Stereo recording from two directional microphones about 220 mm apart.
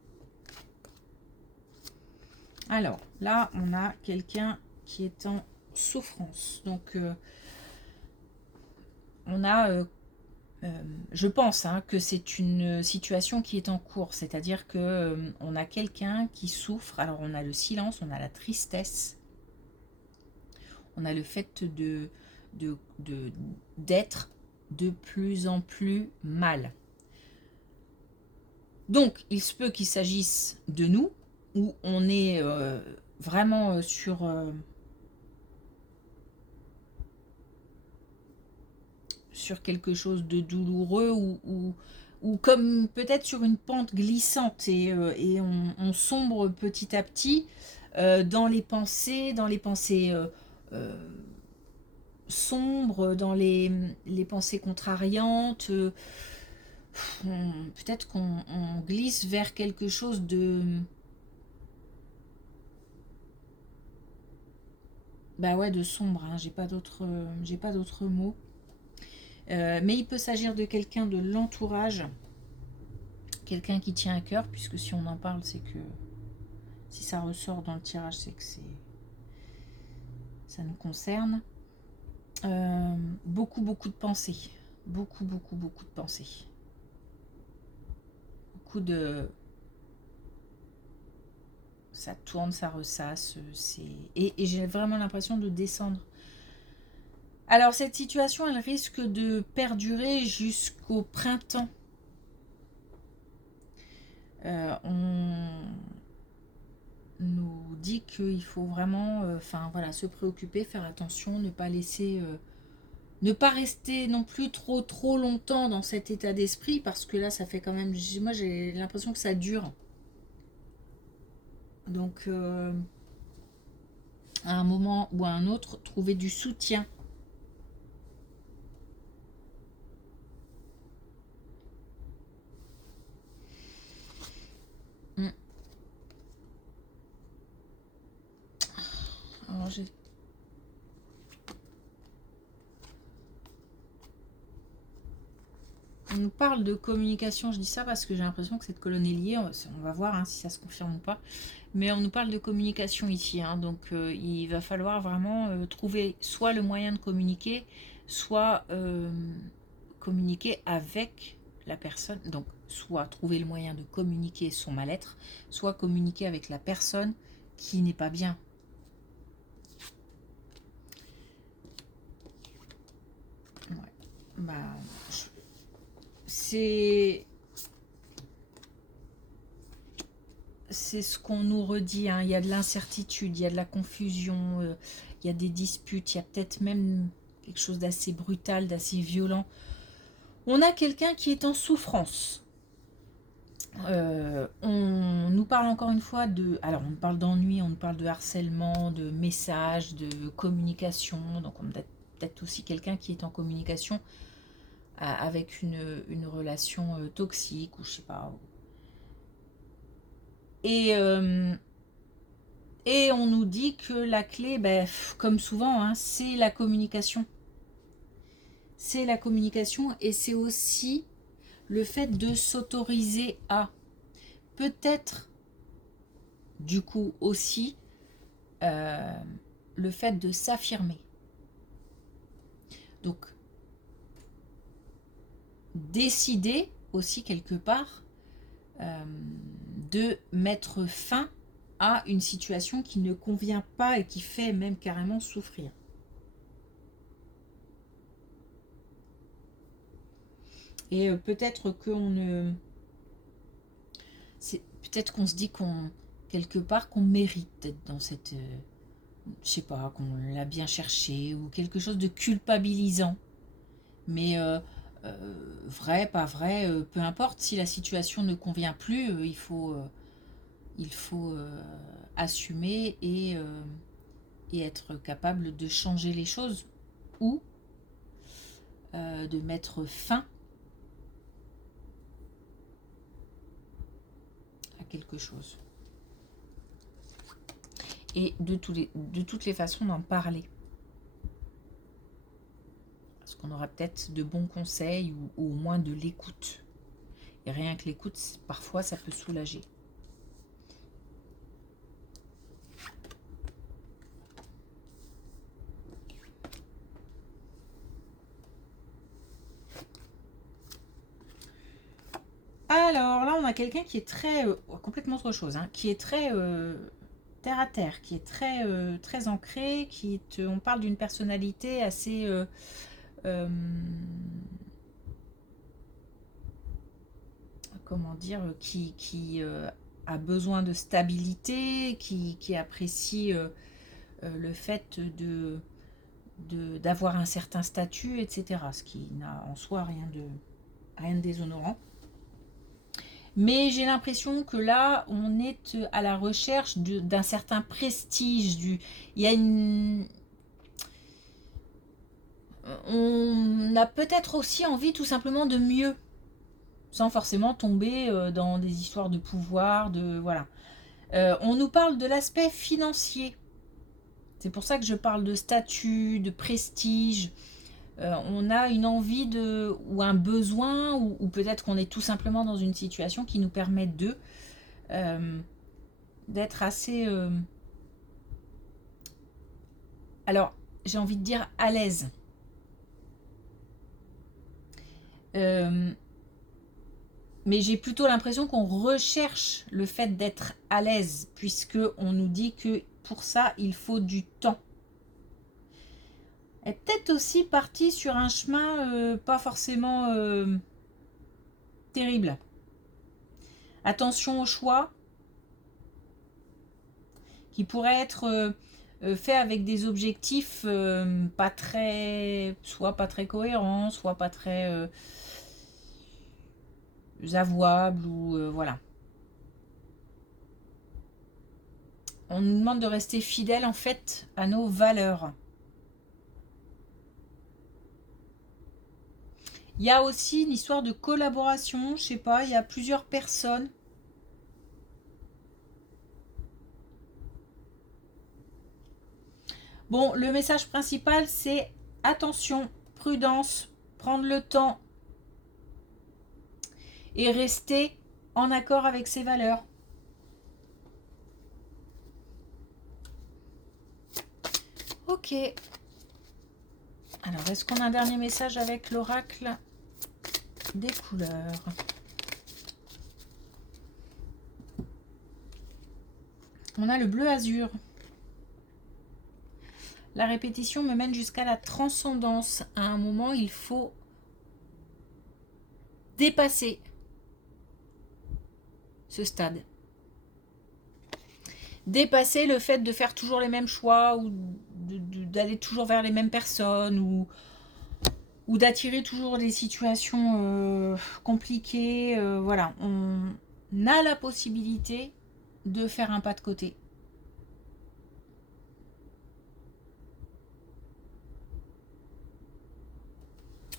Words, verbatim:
Alors, là, on a quelqu'un qui est en souffrance. Donc, euh, on a, euh, euh, je pense hein, que c'est une situation qui est en cours. C'est-à-dire que euh, on a quelqu'un qui souffre. Alors, on a le silence, on a la tristesse. On a le fait de, de, de, d'être de plus en plus mal. Donc, il se peut qu'il s'agisse de nous, où on est euh, vraiment sur... Euh, sur quelque chose de douloureux, ou, ou, ou comme peut-être sur une pente glissante, et, euh, et on, on sombre petit à petit euh, dans les pensées, dans les pensées... Euh, Euh, sombre, dans les, les pensées contrariantes, euh, peut-être qu'on on glisse vers quelque chose de bah ouais de sombre, hein, j'ai pas d'autres j'ai pas d'autres mots, euh, mais il peut s'agir de quelqu'un de l'entourage, quelqu'un qui tient à cœur, puisque si on en parle, c'est que si ça ressort dans le tirage, c'est que c'est ça nous concerne. Euh, beaucoup, beaucoup de pensées. Beaucoup, beaucoup, beaucoup de pensées. Beaucoup de... Ça tourne, ça ressasse. Et, et j'ai vraiment l'impression de descendre. Alors, cette situation, elle risque de perdurer jusqu'au printemps. Euh, on... nous dit qu'il faut vraiment enfin euh, voilà, se préoccuper, faire attention, ne pas laisser euh, ne pas rester non plus trop trop longtemps dans cet état d'esprit, parce que là ça fait quand même, moi j'ai l'impression que ça dure, donc euh, à un moment ou à un autre, trouver du soutien. Alors j'ai... On nous parle de communication, je dis ça parce que j'ai l'impression que cette colonne est liée, on va voir hein, si ça se confirme ou pas, mais on nous parle de communication ici, hein, donc euh, il va falloir vraiment euh, trouver soit le moyen de communiquer, soit euh, communiquer avec la personne, donc soit trouver le moyen de communiquer son mal-être, soit communiquer avec la personne qui n'est pas bien. Bah, c'est c'est ce qu'on nous redit, hein. Il y a de l'incertitude, il y a de la confusion, euh, il y a des disputes, il y a peut-être même quelque chose d'assez brutal, d'assez violent. On a quelqu'un qui est en souffrance. Euh, on nous parle encore une fois de... Alors, on parle d'ennui, on nous parle de harcèlement, de messages, de communication. Donc, on a peut-être aussi quelqu'un qui est en communication avec une, une relation euh, toxique, ou je sais pas. Et, euh, et on nous dit que la clé, ben, comme souvent, hein, c'est la communication. C'est la communication, et c'est aussi le fait de s'autoriser à. Peut-être, du coup, aussi, euh, le fait de s'affirmer. Donc, décider aussi quelque part euh, de mettre fin à une situation qui ne convient pas et qui fait même carrément souffrir. Et euh, peut-être qu'on ne C'est peut-être qu'on se dit qu'on, quelque part, qu'on mérite d'être dans cette... Euh, je sais pas, qu'on l'a bien cherché, ou quelque chose de culpabilisant. Mais euh, euh, vrai, pas vrai, euh, peu importe, si la situation ne convient plus, euh, il faut, euh, il faut euh, assumer et, euh, et être capable de changer les choses, ou euh, de mettre fin à quelque chose. Et de, tous les, de toutes les façons d'en parler. Parce qu'on aura peut-être de bons conseils ou, ou au moins de l'écoute. Et rien que l'écoute, parfois, ça peut soulager. Alors là, on a quelqu'un qui est très... Euh, complètement autre chose, hein, qui est très... Euh, terre à terre, qui est très euh, très ancré, qui te, on parle d'une personnalité assez euh, euh, comment dire, qui, qui euh, a besoin de stabilité, qui, qui apprécie euh, euh, le fait de, de d'avoir un certain statut, et cetera. Ce qui n'a en soi rien de rien de déshonorant. Mais j'ai l'impression que là, on est à la recherche d'un certain prestige. Du, il y a une... On a peut-être aussi envie tout simplement de mieux, sans forcément tomber dans des histoires de pouvoir, de voilà. Euh, on nous parle de l'aspect financier. C'est pour ça que je parle de statut, de prestige. Euh, on a une envie de, ou un besoin, ou, ou peut-être qu'on est tout simplement dans une situation qui nous permet de euh, d'être assez, euh, alors j'ai envie de dire à l'aise. Euh, mais j'ai plutôt l'impression qu'on recherche le fait d'être à l'aise, puisque on nous dit que pour ça il faut du temps. Est peut-être aussi parti sur un chemin euh, pas forcément euh, terrible. Attention au choix, qui pourrait être euh, euh, fait avec des objectifs euh, pas très, soit pas très cohérents, soit pas très euh, avouables, ou euh, voilà. On nous demande de rester fidèle en fait à nos valeurs. Il y a aussi une histoire de collaboration, je sais pas, il y a plusieurs personnes. Bon, le message principal, c'est attention, prudence, prendre le temps et rester en accord avec ses valeurs. Ok. Alors, est-ce qu'on a un dernier message avec l'oracle des couleurs? On a le bleu azur. La répétition me mène jusqu'à la transcendance. À un moment, il faut dépasser ce stade. Dépasser le fait de faire toujours les mêmes choix, ou d'aller toujours vers les mêmes personnes, ou, ou d'attirer toujours des situations euh, compliquées. Euh, voilà, on a la possibilité de faire un pas de côté.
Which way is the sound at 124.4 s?
35° left (ahead or behind).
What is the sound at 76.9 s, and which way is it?
Speech, 30° left (ahead or behind).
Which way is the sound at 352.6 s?
30° left (ahead or behind).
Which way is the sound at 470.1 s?
35° left (ahead or behind).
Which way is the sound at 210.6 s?
30° left (ahead or behind).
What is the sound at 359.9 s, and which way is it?
Speech, 30° left (ahead or behind).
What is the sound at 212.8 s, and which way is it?
Speech, 30° left (ahead or behind).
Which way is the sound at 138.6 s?
35° left (ahead or behind).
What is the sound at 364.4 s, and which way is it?
A woman's voice, 30° left (ahead or behind).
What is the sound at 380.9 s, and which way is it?
Speech, 30° left (ahead or behind).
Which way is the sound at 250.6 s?
30° left (ahead or behind).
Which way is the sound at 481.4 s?
35° left (ahead or behind).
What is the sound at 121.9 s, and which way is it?
Speech, 35° left (ahead or behind).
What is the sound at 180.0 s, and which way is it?
Shuffling cards, 10° left (ahead or behind).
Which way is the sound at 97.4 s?
30° left (ahead or behind).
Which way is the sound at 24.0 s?
35° left (ahead or behind).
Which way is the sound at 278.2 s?
30° left (ahead or behind).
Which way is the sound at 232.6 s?
35° left (ahead or behind).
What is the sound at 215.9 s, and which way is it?
Speech, 30° left (ahead or behind).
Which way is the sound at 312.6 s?
30° left (ahead or behind).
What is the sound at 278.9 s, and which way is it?
Speech, 30° left (ahead or behind).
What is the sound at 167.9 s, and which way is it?
Speech, 30° left (ahead or behind).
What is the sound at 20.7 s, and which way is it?
Speech, 30° left (ahead or behind).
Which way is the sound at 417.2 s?
30° left (ahead or behind).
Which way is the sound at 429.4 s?
30° left (ahead or behind).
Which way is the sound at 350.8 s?
30° left (ahead or behind).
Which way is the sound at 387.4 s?
30° left (ahead or behind).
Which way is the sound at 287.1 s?
15° right (ahead or behind).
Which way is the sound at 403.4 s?
30° left (ahead or behind).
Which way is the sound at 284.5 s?
30° left (ahead or behind).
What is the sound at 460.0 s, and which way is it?
Shuffling cards, 15° left (ahead or behind).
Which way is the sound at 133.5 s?
35° left (ahead or behind).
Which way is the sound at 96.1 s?
35° left (ahead or behind).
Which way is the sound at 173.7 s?
30° left (ahead or behind).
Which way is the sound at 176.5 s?
30° left (ahead or behind).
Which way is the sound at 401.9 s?
30° left (ahead or behind).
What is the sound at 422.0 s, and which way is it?
Speech, 30° left (ahead or behind).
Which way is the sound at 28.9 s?
35° left (ahead or behind).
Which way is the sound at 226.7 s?
30° left (ahead or behind).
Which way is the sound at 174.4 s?
35° left (ahead or behind).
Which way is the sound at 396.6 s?
30° left (ahead or behind).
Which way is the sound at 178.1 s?
15° left (ahead or behind).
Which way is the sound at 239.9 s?
30° left (ahead or behind).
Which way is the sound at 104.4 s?
35° left (ahead or behind).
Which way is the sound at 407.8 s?
30° left (ahead or behind).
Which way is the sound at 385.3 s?
30° left (ahead or behind).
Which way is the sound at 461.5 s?
15° left (ahead or behind).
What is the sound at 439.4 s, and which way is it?
Speech, 30° left (ahead or behind).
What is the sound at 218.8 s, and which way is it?
Speech, 30° left (ahead or behind).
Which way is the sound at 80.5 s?
30° left (ahead or behind).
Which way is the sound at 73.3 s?
30° left (ahead or behind).